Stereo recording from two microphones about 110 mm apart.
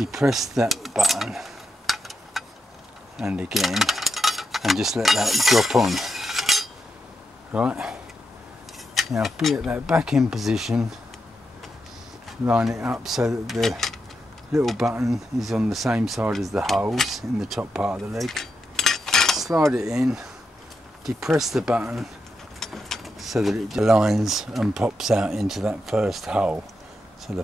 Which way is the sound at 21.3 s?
5° right (ahead or behind).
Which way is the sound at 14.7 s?
5° right (ahead or behind).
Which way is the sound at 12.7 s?
25° right (ahead or behind).